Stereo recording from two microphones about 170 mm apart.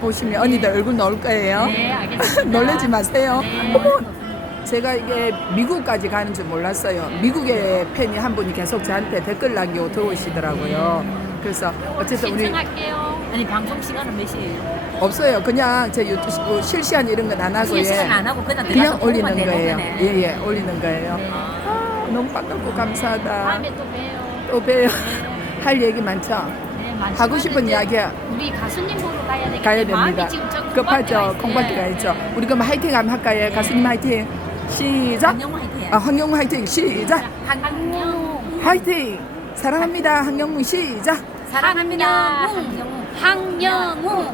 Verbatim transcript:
보시면 언니들 얼굴 나올 거예요. 네, 알겠습니다. 놀라지 마세요. 네. 어머, 제가 이게 미국까지 가는 줄 몰랐어요. 미국의 팬이 한 분이 계속 저한테 댓글 남기고 들어오시더라고요. 그래서 어쨌든 우리 신청할게요. 아니 방송 시간은 몇 시예요? 없어요. 그냥 제 유튜브 실시간 이런 건 안 하고 실시간 안 하고 그냥, 그냥 올리는 거예요. 예예 예, 올리는 거예요. 네. 아, 너무 반갑고 감사하다. 다음에 또 봬요. 또 봬요. 네. 할 얘기 많죠? 하고 싶은 이야기야. 우리 가수님 보러 가야 되겠다. 가야 됩니다. 급하죠. 콩밭에 가야죠. 우리 그럼 화이팅 한번 할까요? 네. 가수님 화이팅. 시작. 황영우 화이팅. 아, 황영우 화이팅. 시작. 황영우 화이팅. 사랑합니다. 황영우 시작. 사랑합니다. 황영우. 황영우.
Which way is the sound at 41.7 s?
25° left (ahead or behind).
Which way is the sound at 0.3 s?
15° left (ahead or behind).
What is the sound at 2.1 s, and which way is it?
Speech, 15° left (ahead or behind).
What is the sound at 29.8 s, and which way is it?
A woman's voice, 5° right (ahead or behind).